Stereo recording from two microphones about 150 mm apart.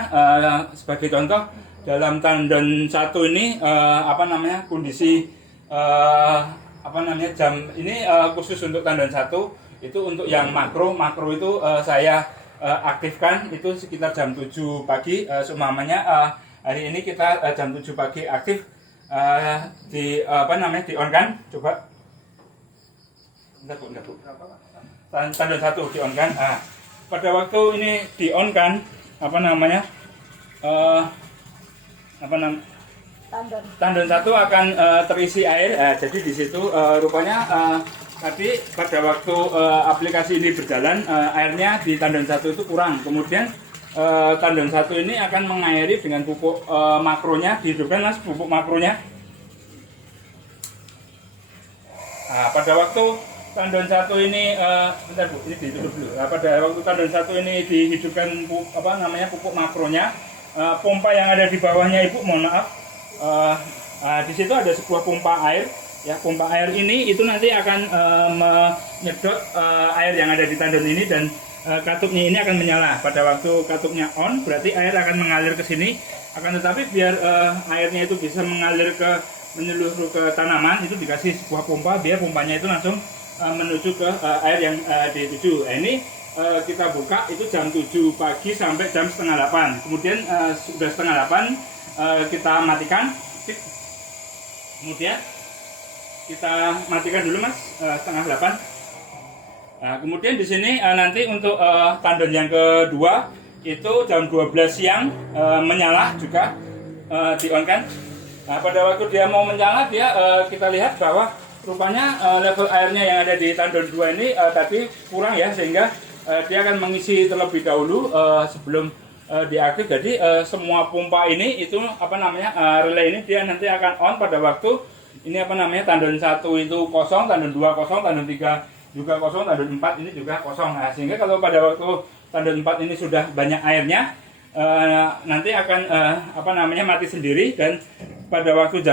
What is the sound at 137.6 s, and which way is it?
Speech, 60° right (ahead or behind).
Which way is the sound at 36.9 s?
20° right (ahead or behind).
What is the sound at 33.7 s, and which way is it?
A man's voice, 70° right (ahead or behind).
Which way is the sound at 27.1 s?
50° right (ahead or behind).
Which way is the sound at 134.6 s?
45° right (ahead or behind).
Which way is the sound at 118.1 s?
40° right (ahead or behind).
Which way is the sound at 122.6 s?
55° right (ahead or behind).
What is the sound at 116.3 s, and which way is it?
A man's voice, 25° right (ahead or behind).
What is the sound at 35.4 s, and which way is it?
Speech, 35° right (ahead or behind).